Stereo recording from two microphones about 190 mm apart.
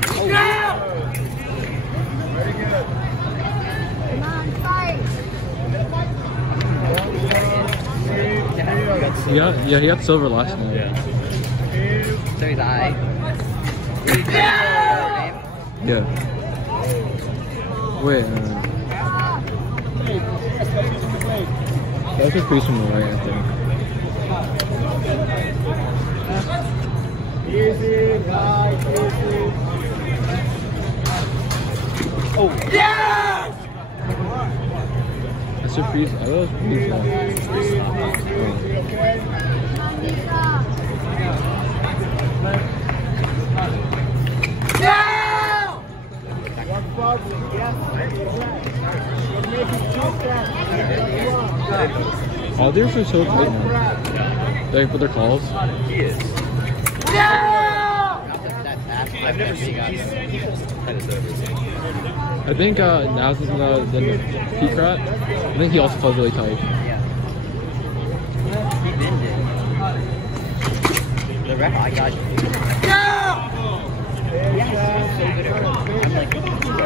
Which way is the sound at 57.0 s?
Centre (ahead or behind).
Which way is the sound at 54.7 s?
25° left (ahead or behind).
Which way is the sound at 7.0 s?
20° right (ahead or behind).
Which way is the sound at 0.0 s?
5° left (ahead or behind).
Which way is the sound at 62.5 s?
25° left (ahead or behind).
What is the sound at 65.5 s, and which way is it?
Speech, 25° left (ahead or behind).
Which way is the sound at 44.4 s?
Centre (ahead or behind).